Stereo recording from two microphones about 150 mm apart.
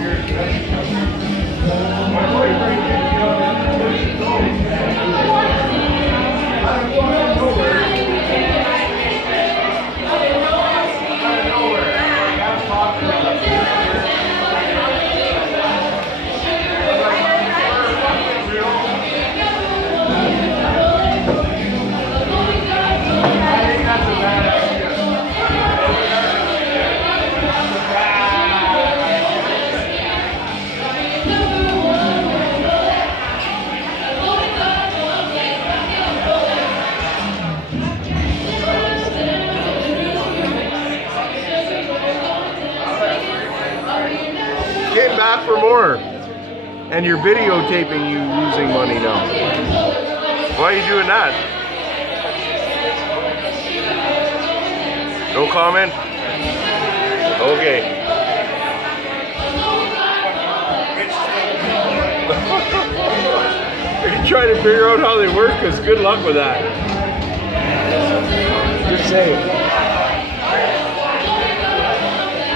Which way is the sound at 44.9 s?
25° right (ahead or behind).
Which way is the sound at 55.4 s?
10° right (ahead or behind).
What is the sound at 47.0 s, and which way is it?
A man's voice, 15° right (ahead or behind).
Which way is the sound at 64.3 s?
20° right (ahead or behind).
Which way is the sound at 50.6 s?
15° right (ahead or behind).